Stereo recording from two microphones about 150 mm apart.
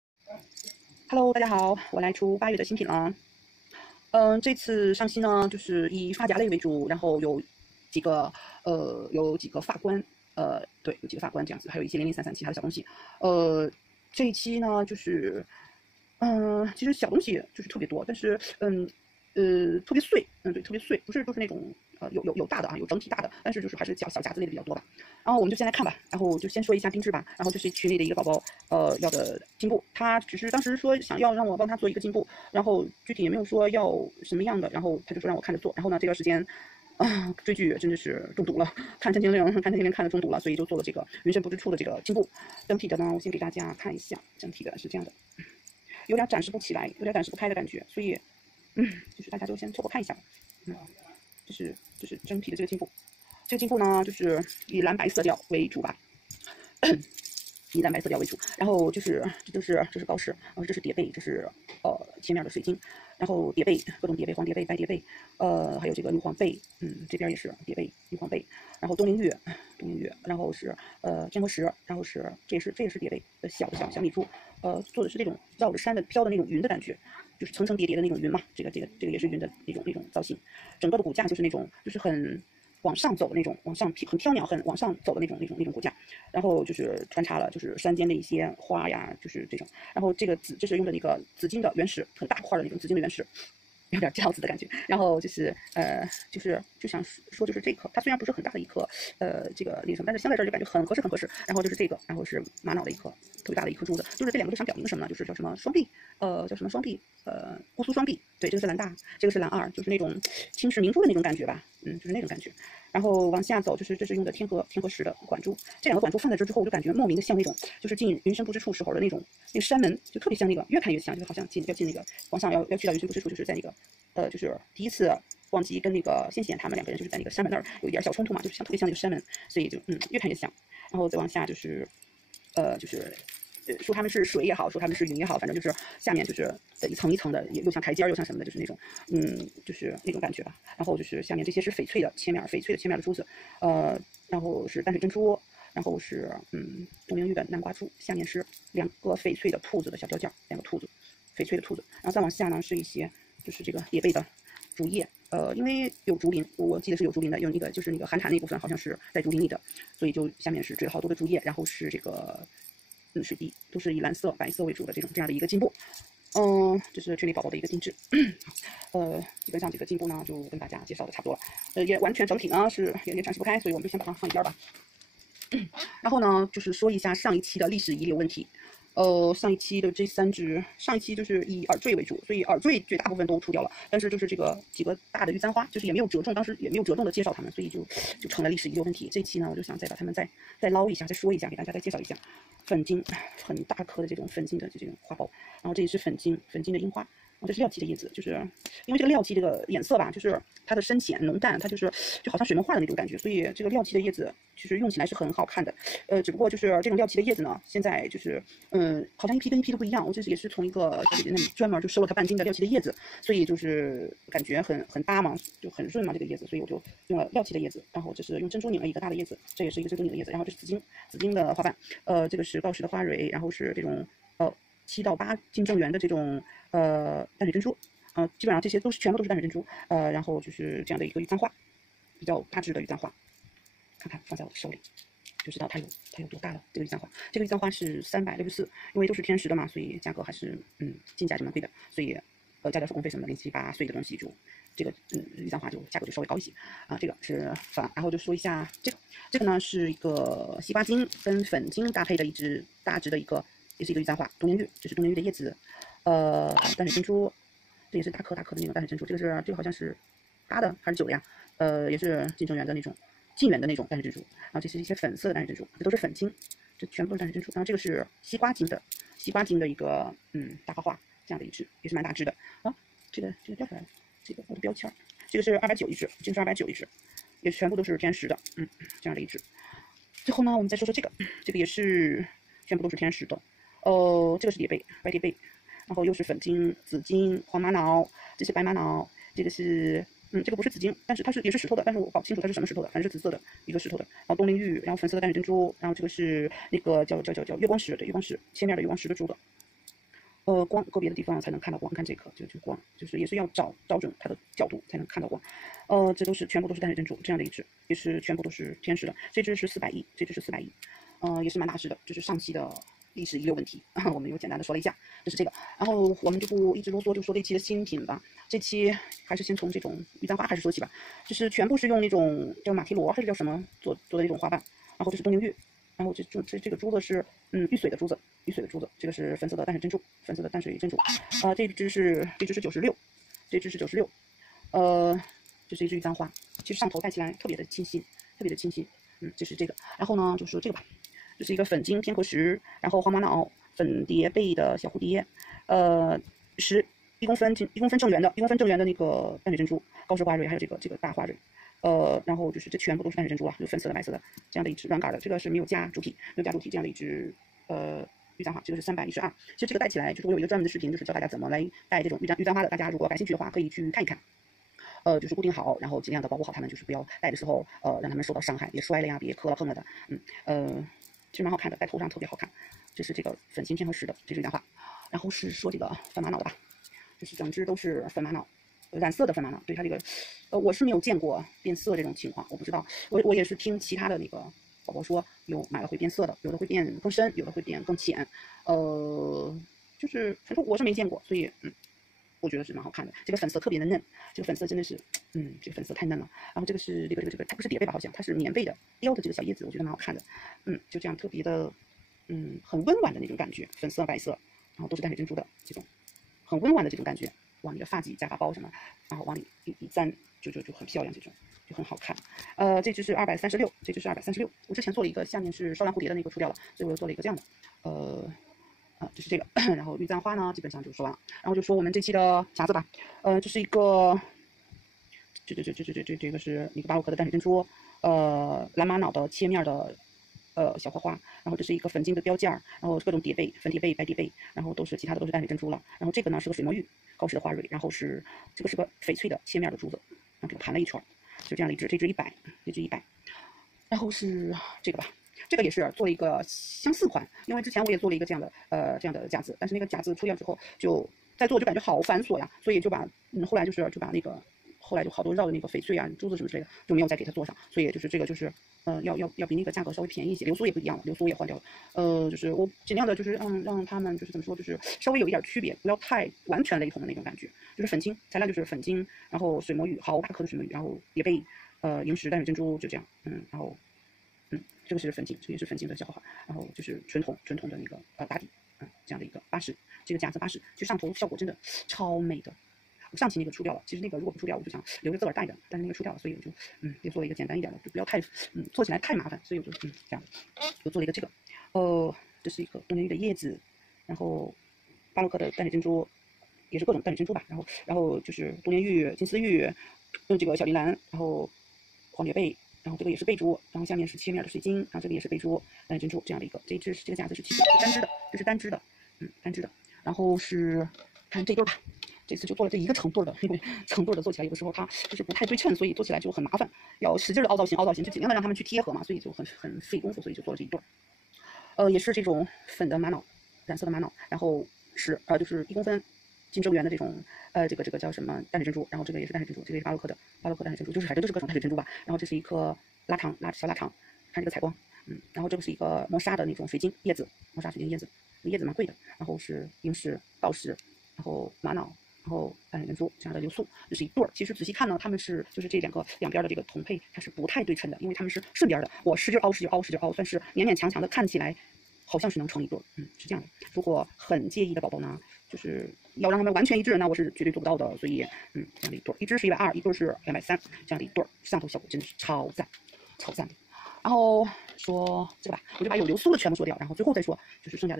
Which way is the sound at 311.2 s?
10° left (ahead or behind).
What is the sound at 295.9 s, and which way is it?
Speech, 15° right (ahead or behind).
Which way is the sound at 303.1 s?
5° right (ahead or behind).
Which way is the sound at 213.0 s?
10° right (ahead or behind).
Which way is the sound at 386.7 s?
5° right (ahead or behind).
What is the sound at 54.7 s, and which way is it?
Speech, centre (ahead or behind).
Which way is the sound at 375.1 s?
20° right (ahead or behind).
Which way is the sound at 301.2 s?
5° right (ahead or behind).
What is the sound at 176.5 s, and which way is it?
Speech, centre (ahead or behind).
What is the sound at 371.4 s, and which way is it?
Speech, 10° right (ahead or behind).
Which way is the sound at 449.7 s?
5° left (ahead or behind).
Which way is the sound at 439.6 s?
10° right (ahead or behind).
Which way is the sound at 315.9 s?
35° left (ahead or behind).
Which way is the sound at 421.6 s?
5° right (ahead or behind).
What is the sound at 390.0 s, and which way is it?
Speech, 5° left (ahead or behind).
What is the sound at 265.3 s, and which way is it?
Speech, 10° left (ahead or behind).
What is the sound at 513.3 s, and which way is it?
Speech, 10° right (ahead or behind).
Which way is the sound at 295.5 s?
Centre (ahead or behind).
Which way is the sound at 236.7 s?
Centre (ahead or behind).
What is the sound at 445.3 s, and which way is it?
Dog, 5° left (ahead or behind).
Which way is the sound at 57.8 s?
Centre (ahead or behind).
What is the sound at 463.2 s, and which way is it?
Speech, 10° left (ahead or behind).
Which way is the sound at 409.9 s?
Centre (ahead or behind).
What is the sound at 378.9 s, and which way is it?
Speech, 5° left (ahead or behind).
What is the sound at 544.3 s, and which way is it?
Speech, 5° right (ahead or behind).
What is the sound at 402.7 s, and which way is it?
Speech, centre (ahead or behind).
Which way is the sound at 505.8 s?
5° right (ahead or behind).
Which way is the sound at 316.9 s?
5° left (ahead or behind).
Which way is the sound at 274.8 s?
20° right (ahead or behind).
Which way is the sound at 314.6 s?
10° left (ahead or behind).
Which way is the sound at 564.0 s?
30° right (ahead or behind).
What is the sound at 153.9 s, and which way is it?
Speech, centre (ahead or behind).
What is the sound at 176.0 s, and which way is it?
Speech, 20° left (ahead or behind).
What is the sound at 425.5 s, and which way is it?
Speech, 45° left (ahead or behind).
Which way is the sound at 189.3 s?
5° right (ahead or behind).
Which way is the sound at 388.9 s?
25° left (ahead or behind).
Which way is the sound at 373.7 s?
60° left (ahead or behind).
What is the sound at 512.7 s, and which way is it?
Speech, 30° right (ahead or behind).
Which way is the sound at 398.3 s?
Centre (ahead or behind).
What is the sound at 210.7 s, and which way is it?
Speech, centre (ahead or behind).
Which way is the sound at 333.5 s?
10° right (ahead or behind).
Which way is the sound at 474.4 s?
Centre (ahead or behind).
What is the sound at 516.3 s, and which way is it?
Speech, 20° right (ahead or behind).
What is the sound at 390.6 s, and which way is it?
Speech, 5° right (ahead or behind).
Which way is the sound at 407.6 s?
15° left (ahead or behind).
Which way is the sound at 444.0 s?
30° right (ahead or behind).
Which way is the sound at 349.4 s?
5° right (ahead or behind).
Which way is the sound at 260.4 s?
10° left (ahead or behind).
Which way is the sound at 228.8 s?
10° right (ahead or behind).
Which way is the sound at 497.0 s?
5° right (ahead or behind).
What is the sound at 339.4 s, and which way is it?
Speech, 15° right (ahead or behind).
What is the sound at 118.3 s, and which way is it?
Speech, 5° right (ahead or behind).